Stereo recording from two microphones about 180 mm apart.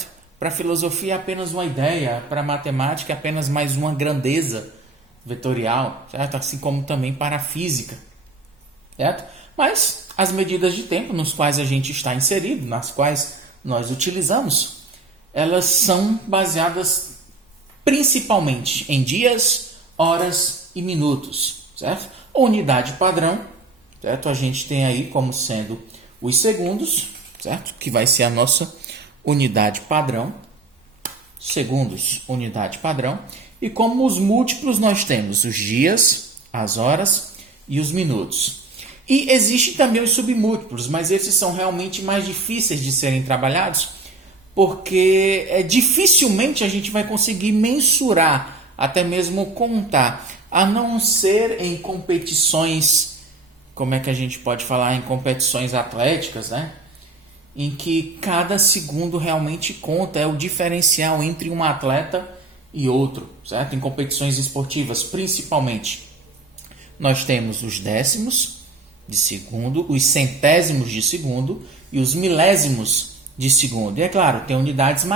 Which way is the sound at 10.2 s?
35° right (ahead or behind).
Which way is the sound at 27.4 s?
55° right (ahead or behind).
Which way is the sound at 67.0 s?
45° right (ahead or behind).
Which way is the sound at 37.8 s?
35° right (ahead or behind).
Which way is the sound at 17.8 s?
35° right (ahead or behind).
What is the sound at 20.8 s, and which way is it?
Speech, 35° right (ahead or behind).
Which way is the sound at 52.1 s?
35° right (ahead or behind).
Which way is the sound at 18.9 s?
40° right (ahead or behind).